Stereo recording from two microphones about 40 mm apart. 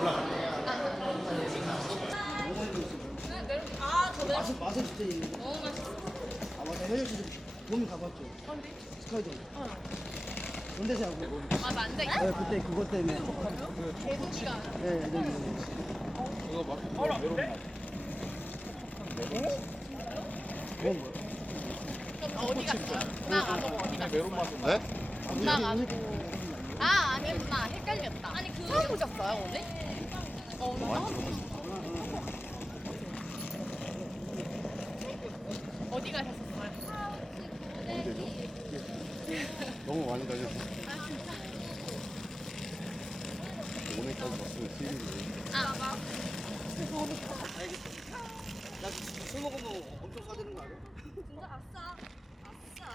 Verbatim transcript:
아, 저 맛은 맛은 진짜 너무 맛있어. 아 맞아, 혜정 씨도 봄 가봤죠? 어디? 스카이다이브. 어. 전대세하고. 아 만대. 네, 그때 그것 때문에. 개도치가. 네, 여기. 그거 막. 어, 안 돼? 뭐? 아, 어디 갔어요? 나 안 먹어. 어디 갔어? 메론 맛은. 네? 나 가지고. 아, 아니구나. 헷갈렸다. 아니, 그 처음 보셨어요, 오늘? 어, 오늘 어디 가셨었어요? 언제죠? 너무 많이 다녔어. 아, 진짜? 오늘까지 봤으면 티비를. 아, 막. 알겠어. 나 술 먹으면 엄청 사드는 거 아니야? 진짜 아싸. 아싸.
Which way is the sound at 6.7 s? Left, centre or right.
Centre.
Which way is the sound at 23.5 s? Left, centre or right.
Left.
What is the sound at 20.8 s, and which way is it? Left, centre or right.
Speech, centre.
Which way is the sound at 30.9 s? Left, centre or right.
Centre.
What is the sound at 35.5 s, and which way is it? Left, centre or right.
Vehicle, centre.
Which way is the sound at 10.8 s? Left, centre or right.
Centre.